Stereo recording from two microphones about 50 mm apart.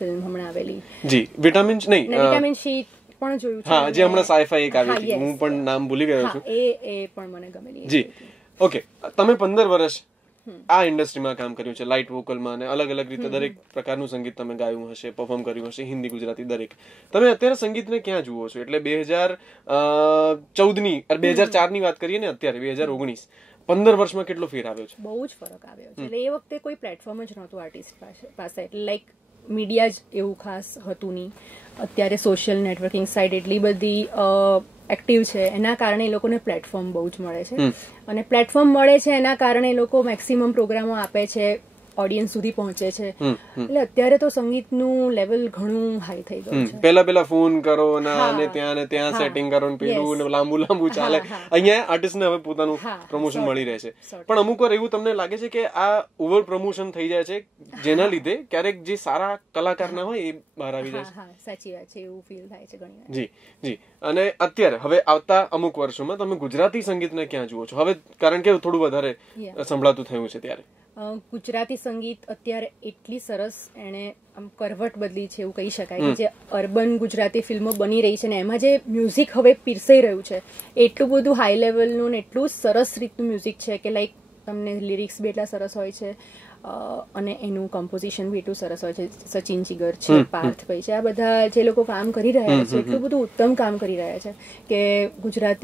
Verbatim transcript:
film હમણાં આવેલી જી vitamin નહીં વિટામિન સી પણ જોયું છે હા જે હમણાં સાયફાઈ એક આવી હતી હું પણ નામ ભૂલી ગયો છું એ એ પણ મને ગમેલી જી ઓકે તમે પંદર વર્ષ આ ઇન્ડસ્ટ્રીમાં કામ કર્યું છે લાઇટ વોકલમાં અને અલગ અલગ રીતે દરેક પ્રકારનું સંગીત તમે ગાયું હશે પરફોર્મ કર્યું હશે હિન્દી ગુજરાતી દરેક તમે અત્યારે સંગીતને ક્યાં જુઓ છો એટલે બે હજાર ચૌદ ની બે હજાર ચાર ની વાત કરીએ ને અત્યારે બે હજાર ઓગણીસ પંદર વર્ષમાં કેટલો ફેર આવ્યો છે બહુ જ ફરક આવ્યો છે એટલે એ વખતે કોઈ પ્લેટફોર્મ જ નહોતું આર્ટિસ્ટ પાસે એટલે લાઈક મીડિયા જ એવું ખાસ હતું નહીં અત્યારે સોશિયલ નેટવર્કિંગ સાઇટ એટલી બધી એક્ટિવ છે એના કારણે એ લોકોને પ્લેટફોર્મ બહુ જ મળે છે અને પ્લેટફોર્મ મળે છે એના કારણે એ લોકો મેક્સિમમ પ્રોગ્રામો આપે છે ઓડિયન્સ સુધી પહોંચે છે એટલે અત્યારે તો સંગીતનું લેવલ ઘણું હાઈ થઈ ગયું છે પહેલા પહેલા ફોન કરો અને ત્યાં ને ત્યાં સેટિંગ કરો ને પેલું ને લાંબુ લાંબુ ચાલે અહીંયા આર્ટિસ્ટને હવે પોતાનું પ્રમોશન મળી રહે છે પણ અમુક વાર એવું તમને લાગે છે કે આ ઓવર પ્રમોશન થઈ જાય છે જેના લીધે ક્યારેક જે સારા કલાકાર ના હોય એ બહાર આવી જાય છે સાચી વાત છે એવું ફીલ થાય છે ઘણી વાર જી જી અને અત્યારે હવે આવતા અમુક વર્ષોમાં તમે ગુજરાતી સંગીતને ક્યાં જુઓ છો હવે કારણ કે થોડું વધારે સંભળાતું થયું છે ત્યારે ગુજરાતી સંગીત અત્યારે એટલી સરસ એને આમ કરવટ બદલી છે એવું કહી શકાય કે જે અર્બન ગુજરાતી ફિલ્મો બની રહી છે ને એમાં જે મ્યુઝિક હવે પીરસાઈ રહ્યું છે એટલું બધું હાઈ લેવલનું ને એટલું સરસ રીતનું મ્યુઝિક છે કે લાઈક તમને લિરિક્સ બી એટલા સરસ હોય છે અને એનું કમ્પોઝિશન બી એટલું સરસ હોય છે સચિન ચિગર છે પાર્થભાઈ છે આ બધા જે લોકો કામ કરી રહ્યા છે એટલું બધું ઉત્તમ કામ કરી રહ્યા છે કે ગુજરાતી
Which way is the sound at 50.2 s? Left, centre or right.
Centre.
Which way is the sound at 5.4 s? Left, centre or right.
Centre.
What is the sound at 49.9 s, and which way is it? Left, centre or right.
Speech, left.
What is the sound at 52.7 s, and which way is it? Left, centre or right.
Speech, left.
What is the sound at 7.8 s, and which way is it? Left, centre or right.
Speech, centre.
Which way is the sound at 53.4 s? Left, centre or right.
Centre.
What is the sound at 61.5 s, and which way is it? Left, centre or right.
Speech, left.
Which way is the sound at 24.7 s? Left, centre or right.
Left.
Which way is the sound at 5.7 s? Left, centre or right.
Centre.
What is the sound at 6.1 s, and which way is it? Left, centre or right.
Speech, left.